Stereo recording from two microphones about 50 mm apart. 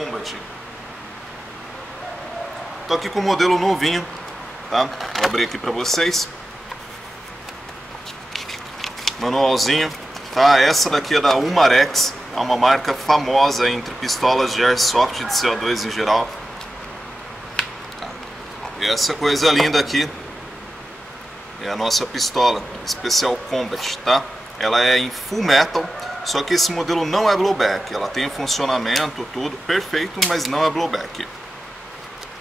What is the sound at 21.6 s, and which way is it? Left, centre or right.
Speech, centre.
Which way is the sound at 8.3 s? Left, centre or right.
Centre.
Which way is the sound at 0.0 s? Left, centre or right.
Centre.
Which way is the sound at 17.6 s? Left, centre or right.
Centre.